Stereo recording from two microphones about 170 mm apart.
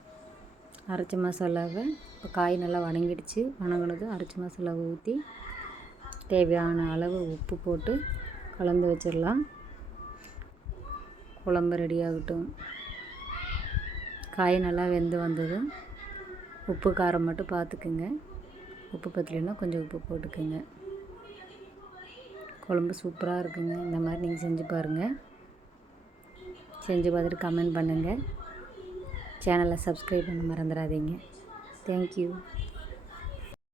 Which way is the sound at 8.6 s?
15° right (ahead or behind).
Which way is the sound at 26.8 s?
5° right (ahead or behind).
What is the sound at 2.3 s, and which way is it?
A woman's voice, centre (ahead or behind).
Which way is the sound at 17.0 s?
10° right (ahead or behind).